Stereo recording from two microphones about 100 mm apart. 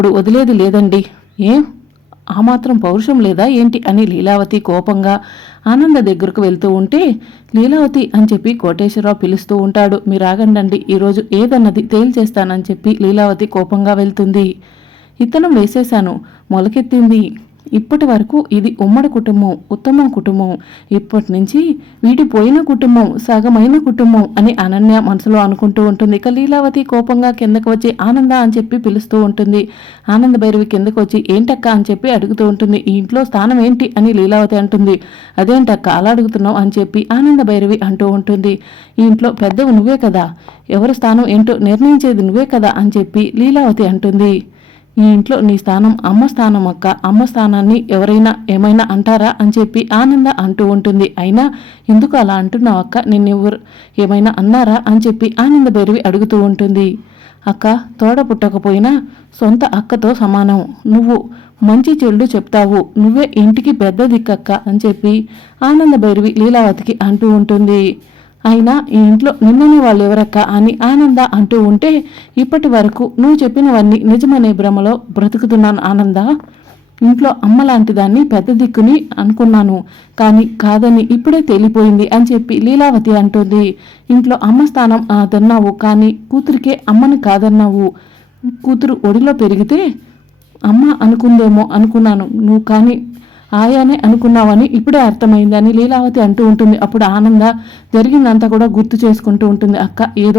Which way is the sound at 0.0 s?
50° left (ahead or behind).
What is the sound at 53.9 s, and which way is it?
A woman's voice, 60° left (ahead or behind).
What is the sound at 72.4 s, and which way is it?
Speech, 40° left (ahead or behind).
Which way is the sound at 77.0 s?
45° left (ahead or behind).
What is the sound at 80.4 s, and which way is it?
Speech, 50° left (ahead or behind).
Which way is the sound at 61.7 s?
55° left (ahead or behind).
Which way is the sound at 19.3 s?
30° left (ahead or behind).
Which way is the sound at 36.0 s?
45° left (ahead or behind).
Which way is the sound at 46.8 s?
70° left (ahead or behind).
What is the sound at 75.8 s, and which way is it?
A woman's voice, 60° left (ahead or behind).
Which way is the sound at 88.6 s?
40° left (ahead or behind).